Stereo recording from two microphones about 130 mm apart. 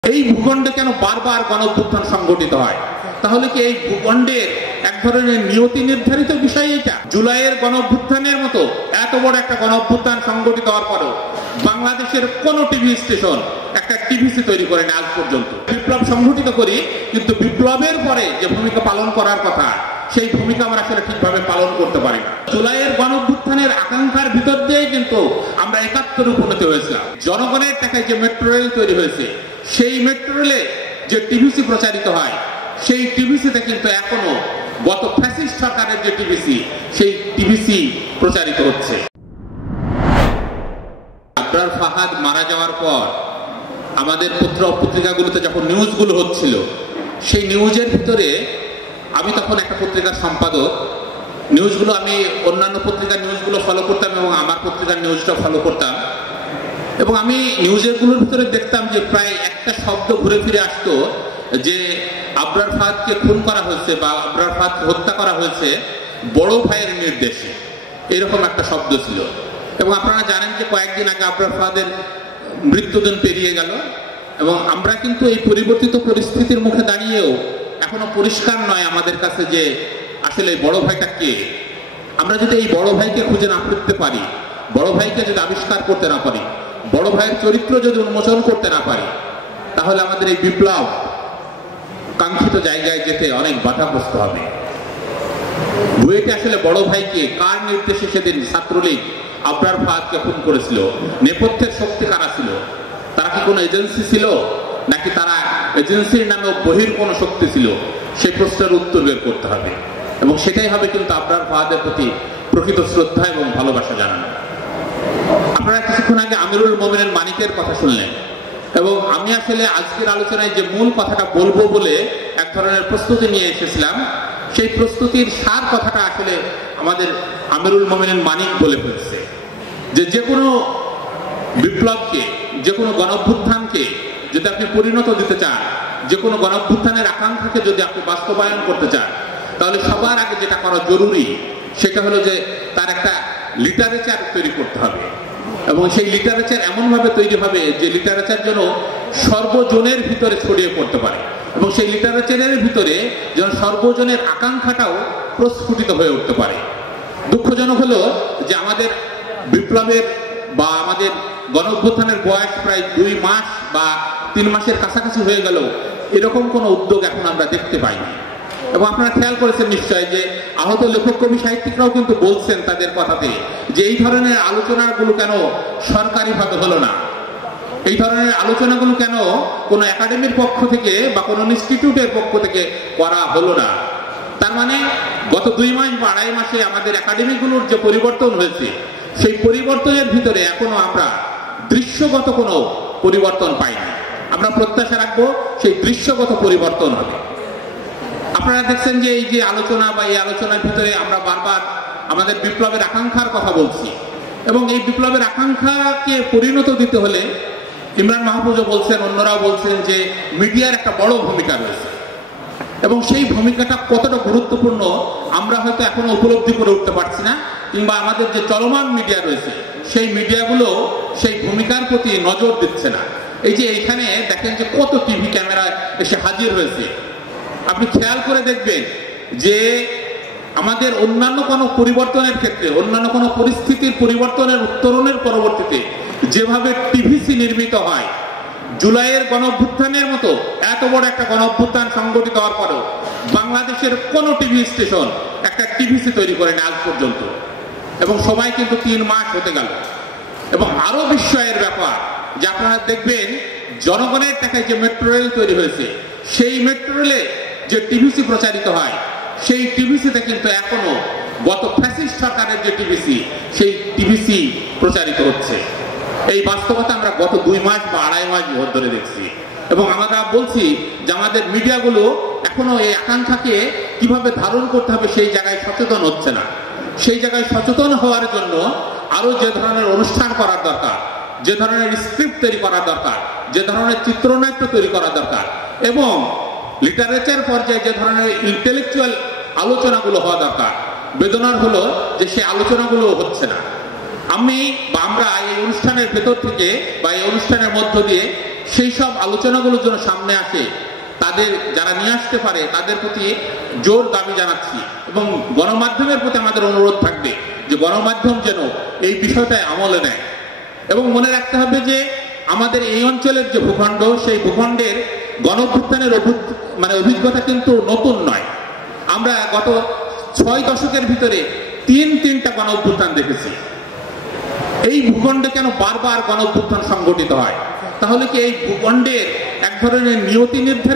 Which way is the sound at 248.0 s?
35° right (ahead or behind).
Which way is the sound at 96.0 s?
35° right (ahead or behind).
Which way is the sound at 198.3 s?
35° right (ahead or behind).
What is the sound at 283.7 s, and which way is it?
A man's voice, 35° right (ahead or behind).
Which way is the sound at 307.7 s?
35° right (ahead or behind).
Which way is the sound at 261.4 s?
35° right (ahead or behind).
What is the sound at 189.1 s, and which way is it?
A man's voice, 35° right (ahead or behind).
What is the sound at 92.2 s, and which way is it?
A man's voice, 35° right (ahead or behind).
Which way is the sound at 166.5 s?
35° right (ahead or behind).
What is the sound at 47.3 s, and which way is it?
A man's voice, 35° right (ahead or behind).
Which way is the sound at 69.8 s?
35° right (ahead or behind).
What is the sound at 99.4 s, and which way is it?
A man's voice, 35° right (ahead or behind).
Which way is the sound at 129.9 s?
35° right (ahead or behind).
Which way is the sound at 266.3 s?
35° right (ahead or behind).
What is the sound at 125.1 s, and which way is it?
A man's voice, 35° right (ahead or behind).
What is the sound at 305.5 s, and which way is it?
A man's voice, 35° right (ahead or behind).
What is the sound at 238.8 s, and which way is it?
A man's voice, 35° right (ahead or behind).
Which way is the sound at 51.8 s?
35° right (ahead or behind).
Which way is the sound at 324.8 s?
35° right (ahead or behind).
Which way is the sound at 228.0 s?
35° right (ahead or behind).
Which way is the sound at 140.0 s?
35° right (ahead or behind).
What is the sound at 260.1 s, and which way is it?
A man's voice, 35° right (ahead or behind).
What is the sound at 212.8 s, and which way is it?
A man's voice, 35° right (ahead or behind).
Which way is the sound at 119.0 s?
35° right (ahead or behind).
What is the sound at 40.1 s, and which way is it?
Music, centre (ahead or behind).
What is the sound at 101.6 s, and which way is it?
A man's voice, 35° right (ahead or behind).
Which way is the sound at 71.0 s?
35° right (ahead or behind).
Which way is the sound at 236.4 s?
35° right (ahead or behind).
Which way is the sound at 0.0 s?
35° right (ahead or behind).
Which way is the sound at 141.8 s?
35° right (ahead or behind).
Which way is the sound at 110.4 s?
35° right (ahead or behind).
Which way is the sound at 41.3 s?
35° right (ahead or behind).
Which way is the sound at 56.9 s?
35° right (ahead or behind).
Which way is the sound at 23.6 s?
35° right (ahead or behind).